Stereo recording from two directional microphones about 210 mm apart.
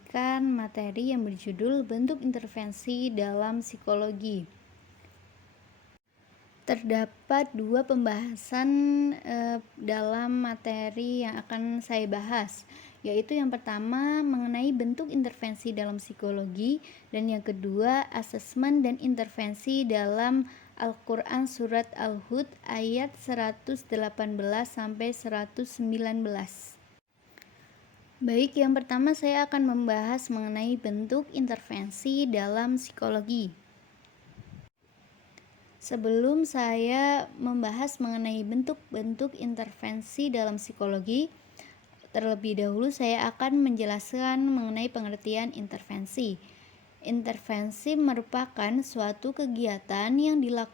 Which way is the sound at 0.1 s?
40° left (ahead or behind).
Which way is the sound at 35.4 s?
35° left (ahead or behind).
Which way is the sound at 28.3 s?
45° left (ahead or behind).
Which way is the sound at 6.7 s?
40° left (ahead or behind).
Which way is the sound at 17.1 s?
40° left (ahead or behind).